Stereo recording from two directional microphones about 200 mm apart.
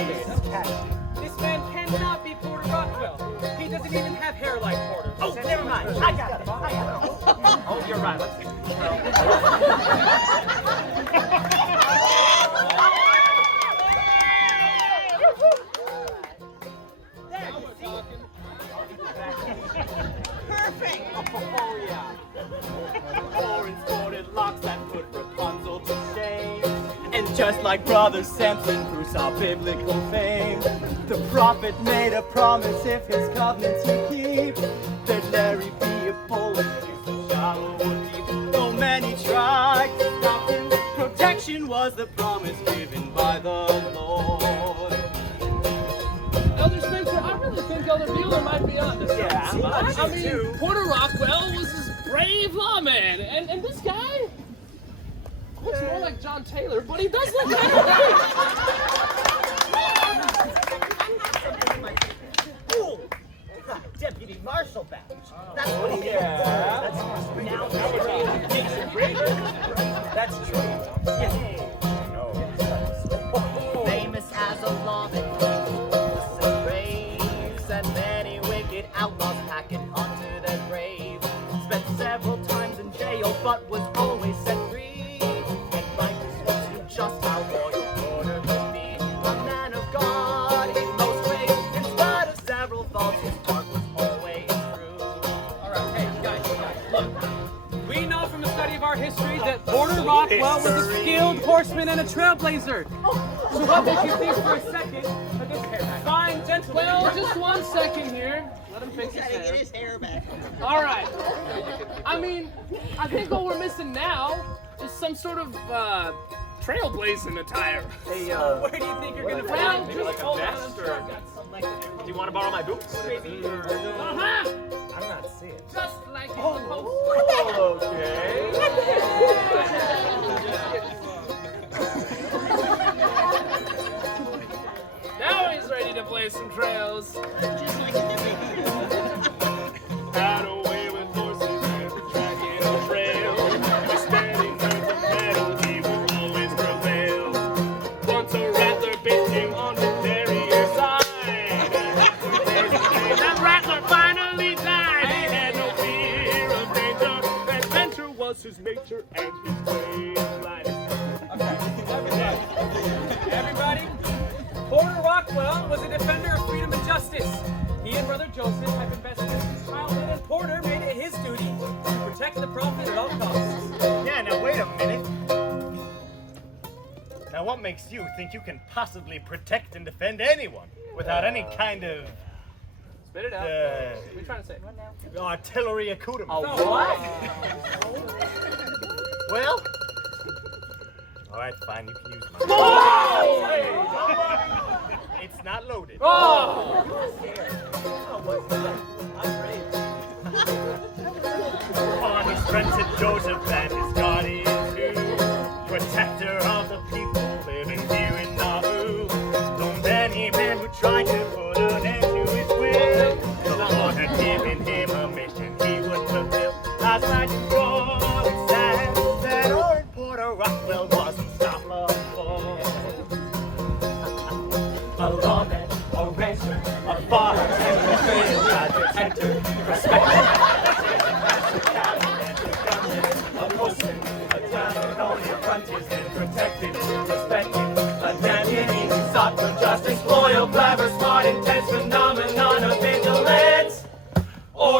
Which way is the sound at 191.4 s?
5° left (ahead or behind).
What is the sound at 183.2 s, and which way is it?
Speech, 10° right (ahead or behind).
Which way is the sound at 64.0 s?
10° left (ahead or behind).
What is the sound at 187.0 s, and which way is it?
Music, 50° right (ahead or behind).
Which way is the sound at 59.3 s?
40° left (ahead or behind).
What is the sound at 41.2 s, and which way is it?
Speech, 5° left (ahead or behind).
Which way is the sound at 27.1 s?
Centre (ahead or behind).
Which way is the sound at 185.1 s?
5° left (ahead or behind).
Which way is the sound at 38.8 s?
5° left (ahead or behind).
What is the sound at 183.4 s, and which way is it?
Speech, 5° left (ahead or behind).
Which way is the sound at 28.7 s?
15° right (ahead or behind).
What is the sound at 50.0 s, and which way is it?
Speech, 15° right (ahead or behind).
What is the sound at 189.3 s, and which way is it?
Speech, 5° left (ahead or behind).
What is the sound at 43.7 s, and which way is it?
Music, 30° right (ahead or behind).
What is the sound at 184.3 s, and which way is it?
Speech, 10° right (ahead or behind).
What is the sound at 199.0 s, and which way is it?
Music, 10° right (ahead or behind).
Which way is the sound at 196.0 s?
10° right (ahead or behind).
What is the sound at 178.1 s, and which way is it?
Speech, 5° left (ahead or behind).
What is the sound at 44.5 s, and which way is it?
Music, 25° right (ahead or behind).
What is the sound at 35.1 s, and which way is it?
Music, centre (ahead or behind).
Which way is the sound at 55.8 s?
20° right (ahead or behind).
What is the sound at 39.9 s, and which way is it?
Music, 25° right (ahead or behind).